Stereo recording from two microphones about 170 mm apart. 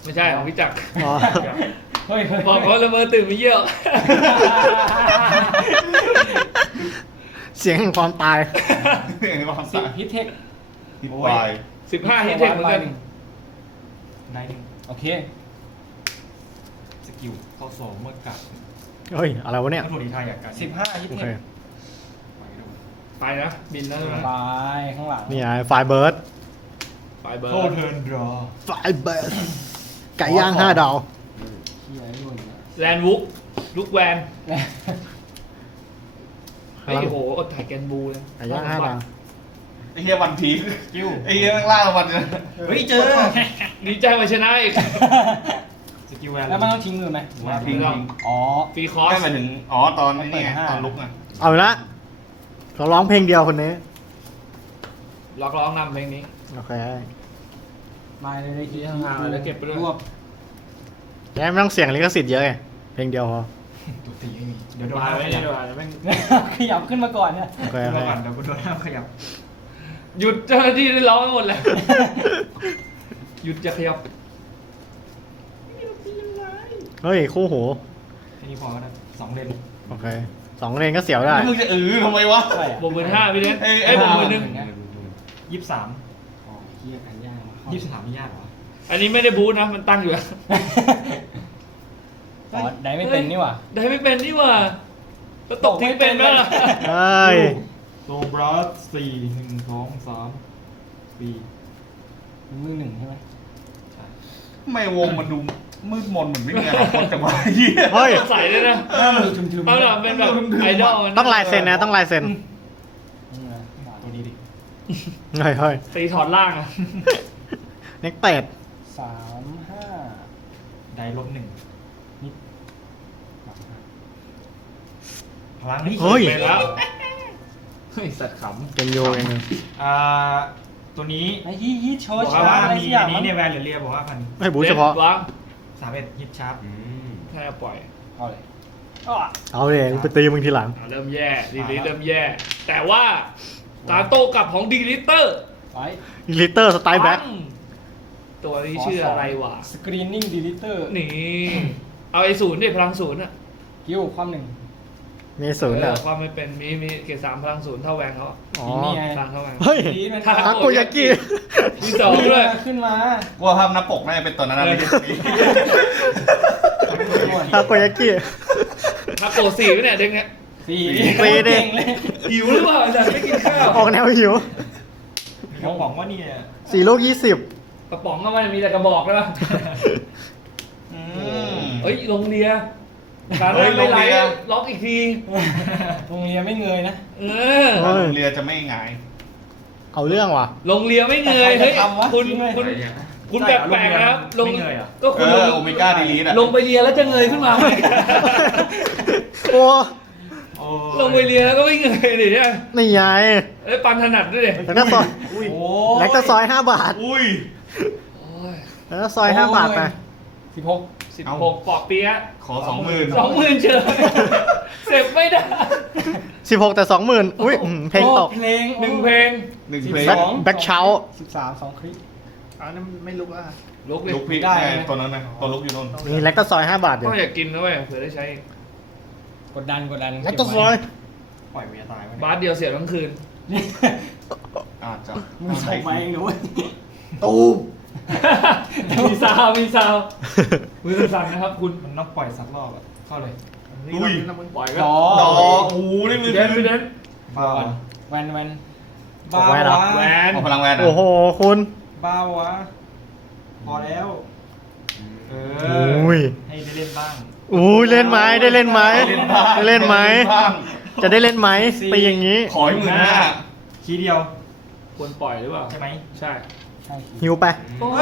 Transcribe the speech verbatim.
ไม่ใช่ของพี่จักรบอกเขาละเมอตื่นไปเยี่ยวเสียงแห่งความตายเสียงแห่งความตายฮิตเทคสิบห้าสิบห้าฮิตเทคเหมือนกันนายหนึ่งโอเคสกิลเข้าสองเมื่อกัดเฮ้ยอะไรวะเนี่ยสิบห้าฮิตเทคไฟนะบินนะไฟข้างหลังนี่ไงไฟเบิร์ดไฟเบิร์ดโคเทิร์นดรอไฟเบิร์ดไก่ย่างห้าดาวแลนวุกลุกแวนไอ้โหอดถ่ายแกนบูเลยไก่ย่างห้าดาวไอ้เฮียวันพีกิ้วไอ้เฮียล่าวันเลยเฮ้ยเจอดีใจมาชนะอีกสกิลแวนแล้วมันต้องทิ้งมือไหมทิ้งอ๋อฟรีคอร์สหมายถึงอ๋อตอนนี้ตอนลุกอ่ะเอาละเขาร้องเพลงเดียวคนนี้ล็อกร้องนำเพลงนี้โอเคมาเลยได้ที่ห่างๆแล้วเก็บไปด้วยรวบแย่ไม่ต้องเสียงลิขสิทธิ์เยอะไงเพลงเดียวพอตัวตีไม่มีเดี๋ยวโดนห้ามขยับแม่งขยับขึ้นมาก่อนเนี่ยโอเคมาก่อนเดี๋ยวโดนห้ามขยับหยุดเจ้าหน้าที่ได้ร้องหมดเลยหยุดจะขยับเฮ้ยคู่หูทีนี้พอแล้วสองเลนโอเคสองเลนก็เสียวได้มึงจะอือทำไมวะบวกหมื่นห้าพี่เล่นไอ้บวกหมื่นหนึ่งยี่สิบสามอ๋อเยี่ยกันยากยี่สิบสามไม่ยากเหรออันนี้ไม่ได้บู๊นะมันตั้งอยู่แล้วอ๋อได้ไม่เป็นนี่หว่าได้ไม่เป็นนี่หว่าก็ตกทิ้งเป็นไหมล่ะใช่โซบรัสสี่หนึ่งสองสามสี่มือหนึ่งใช่ไหมใช่ไม่วงมันดูมืดมนเหมือนไม่มีอะไรคนจังหวะเฮ้ยใส่เลยนะต้องแบบเป็นแบบไอดอลต้องลายเซ็นนะต้องลายเซ็นตัวนี้ดิเฮ้ยเฮ้ยตีถอดล่างอ่ะเน็กเตดสามห้าได้ลบหนึ่งนิดพลังนี่เฮ้ยไปแล้วเฮ้ยสัตว์ขำเกนโยเองอ่าตัวนี้ไอ้ยี่ยี่โชว์ชาร์ปมีอันนี้เนี่ยแวนหรือเรียบอกว่าพันไม่บูเฉพาะสามเอ็ดฮิตชาร์ปแค่ปล่อยเอาเลยเอาเลยไปตีมึงทีหลังเริ่มแย่ดีลิเริ่มแย่แต่ว่าตาโต้กลับของดีลิเตอร์ดีลิเตอร์สไตล์แบ็คตัวนี้ชื่ออะไรวะสกรีนนิ่งดีลิเตอร์นี่เอาไอ้ศูนย์ดิพลังศูนย์อะกิ้วความหนึ่งมีศูนย์เหรอความไม่เป็นมีมีเกียร์สามพลังศูนย์เท่าแวงเขาอ๋อพลังเท่าแวงเฮ้ยทาโกยากิมีสองด้วยขึ้นมาว่าภาพหน้าปกน่าจะเป็นตัวนั้นนะทาโกยากิทาโกสี่ไหมเนี่ยเด็กเนี้ยสี่สี่เด็กหิวหรือเปล่าอาจารย์ไม่กินข้าวออกแนวหิวกระป๋องว่านี่สี่ลูกยี่สิบกระป๋องก็มันมีแต่กระบอกแล้วเฮ้ยลงเรียการไม่ไหลล็อกอีกทีลงเรียไม่เงยนะเออลงเรียจะไม่หงายเอาเรื่องว่ะลงเรียไม่เงยเฮ้ยคุณคุณคุณแปลกๆนะครับลงก็คุณลงโอเมก้าดีลีดลงไปเรียแล้วจะเงยขึ้นมาโอ้ลงไปเรียแล้วก็ไม่เงยดิเนี่ยนี่ไงเอ้ยปันถนัดด้วยดิแล้วก็ซอยแล้วก็ซอยห้าบาทอุ้ยแล้วก็ซอยห้าบาทไปสิบหกสิบหกปอกเปี๊ยะขอสองหมื่นสองหมื่นเฉยเสร็จไม่ได้สิบหกแต่สองหมื่นอุ้ยเพลงตกเพลงหนึ่งเพลงหนึ่งเพลงแบ็คเช้าสิบสามสองคลิปอันนั้นไม่ลุกอ่ะลุกลุกพีได้ตัวนั้นนะตัวลุกอยู่โน่นมีแล็กก็ซอยห้าบาทเดี๋ยวก็อยากกินนะเว้ยเผื่อได้ใช้กดดันกดดันแล็กก็ซอยปล่อยเมียตายบาทเดียวเสียทั้งคืนอาจจะมึงใส่ไปเองนะเว้ยตูมีซาวมีซาวมือสั่นนะครับคุณมันต้องปล่อยสักรอบอะเข้าเลยอุ้ยปล่อยก็ดอกโอ้โหนี่มือเด่นไปเด่นบ้าแวนแวนบ้าแวนแวนพลังแวนโอ้โหคุณบ้าวะพอแล้วเออให้ได้เล่นบ้างอู้เล่นไหมได้เล่นไหมได้เล่นไหมจะได้เล่นไหมไปอย่างนี้ขอให้มือหน้าคีเดียวควรปล่อยหรือเปล่าใช่ไหมใช่หิวไป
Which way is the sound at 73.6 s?
50° left (ahead or behind).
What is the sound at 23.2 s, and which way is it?
Speech, 50° left (ahead or behind).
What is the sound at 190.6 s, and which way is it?
A man's voice, 50° left (ahead or behind).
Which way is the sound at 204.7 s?
20° left (ahead or behind).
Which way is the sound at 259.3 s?
20° left (ahead or behind).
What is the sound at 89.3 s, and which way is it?
Speech, 50° left (ahead or behind).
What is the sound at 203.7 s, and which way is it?
A man's voice, 55° left (ahead or behind).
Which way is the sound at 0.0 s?
50° left (ahead or behind).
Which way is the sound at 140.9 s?
55° left (ahead or behind).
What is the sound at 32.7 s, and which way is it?
Speech, 50° left (ahead or behind).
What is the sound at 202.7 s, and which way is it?
Speech, 20° left (ahead or behind).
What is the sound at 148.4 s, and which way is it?
Speech, 50° left (ahead or behind).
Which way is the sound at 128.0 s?
30° left (ahead or behind).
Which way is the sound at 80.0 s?
5° left (ahead or behind).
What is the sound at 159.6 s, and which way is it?
A man's voice, 35° right (ahead or behind).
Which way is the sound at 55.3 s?
45° left (ahead or behind).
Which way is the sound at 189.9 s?
25° left (ahead or behind).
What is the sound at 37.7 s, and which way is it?
Speech, 50° left (ahead or behind).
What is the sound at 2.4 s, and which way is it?
A man's voice, 50° left (ahead or behind).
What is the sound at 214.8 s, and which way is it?
A man's voice, 55° left (ahead or behind).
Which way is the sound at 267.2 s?
15° left (ahead or behind).